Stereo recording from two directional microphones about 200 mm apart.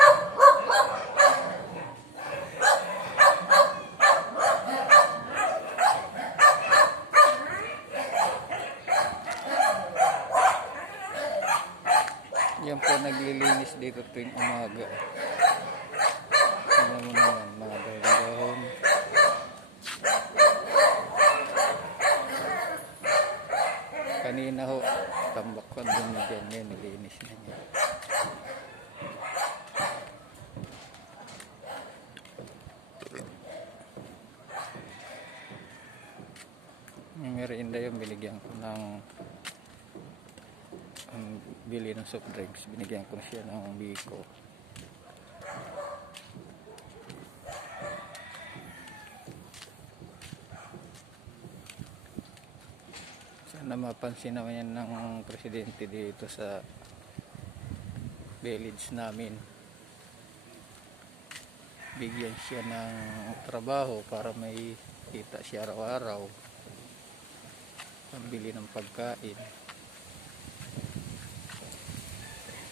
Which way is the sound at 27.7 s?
35° left (ahead or behind).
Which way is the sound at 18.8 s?
55° left (ahead or behind).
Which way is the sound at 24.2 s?
Centre (ahead or behind).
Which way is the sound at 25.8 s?
5° left (ahead or behind).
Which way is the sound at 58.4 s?
Centre (ahead or behind).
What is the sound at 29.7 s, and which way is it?
Dog, 35° left (ahead or behind).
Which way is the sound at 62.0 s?
Centre (ahead or behind).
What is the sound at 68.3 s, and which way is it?
Speech, centre (ahead or behind).